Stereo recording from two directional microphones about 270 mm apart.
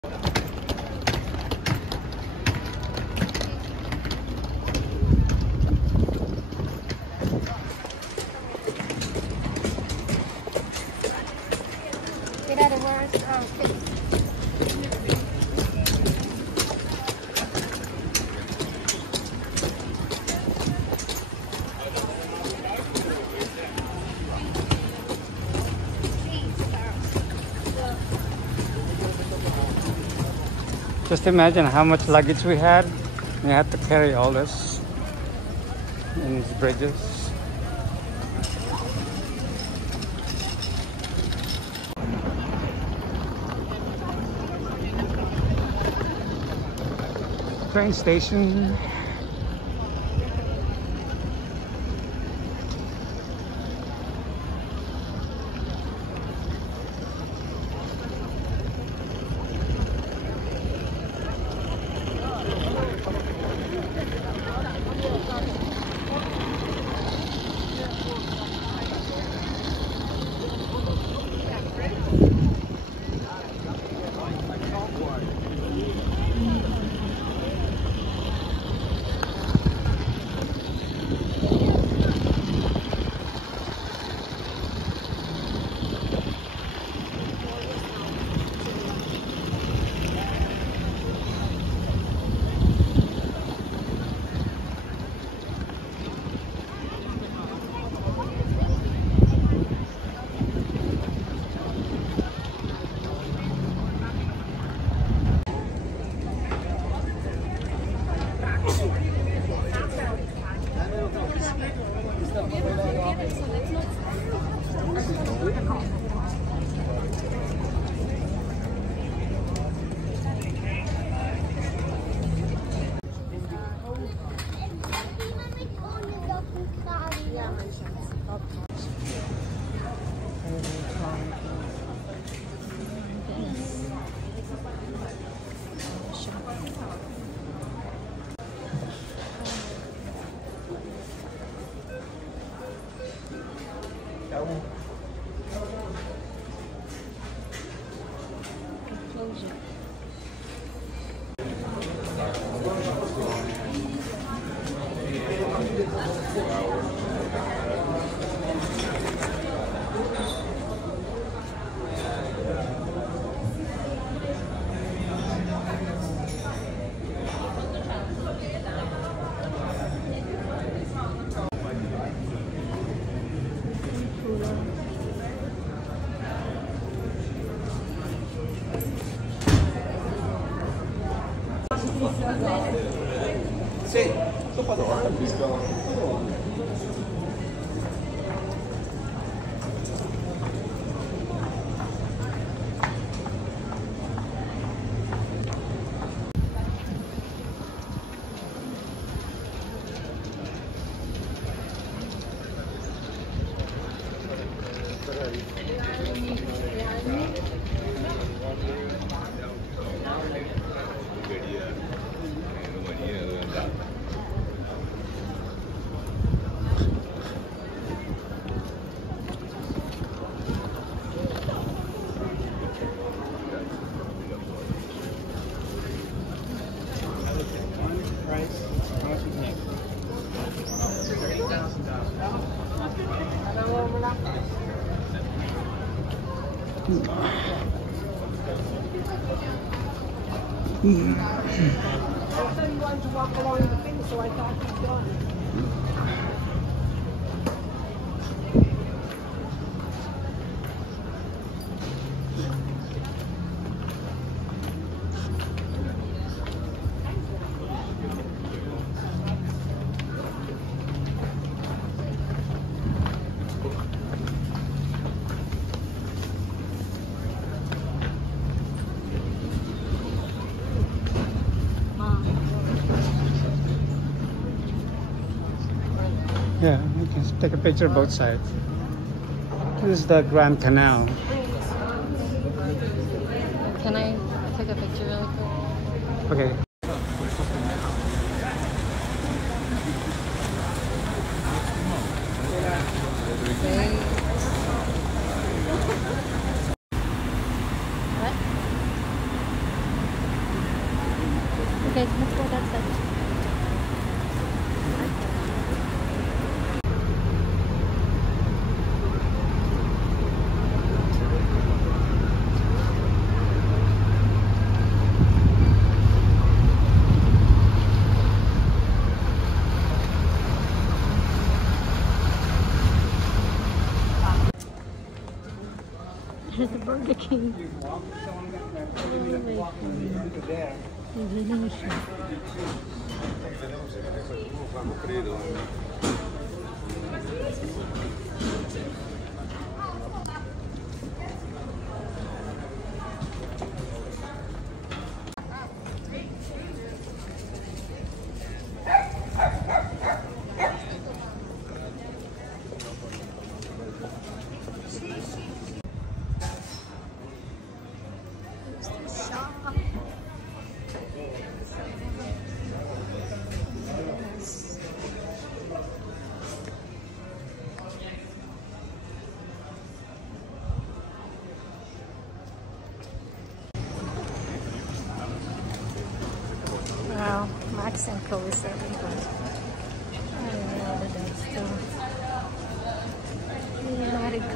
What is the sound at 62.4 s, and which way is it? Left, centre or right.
Vehicle, right.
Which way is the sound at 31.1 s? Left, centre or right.
Centre.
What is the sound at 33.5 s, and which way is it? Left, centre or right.
Speech, right.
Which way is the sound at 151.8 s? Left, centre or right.
Centre.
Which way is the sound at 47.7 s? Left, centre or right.
Centre.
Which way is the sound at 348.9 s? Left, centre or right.
Right.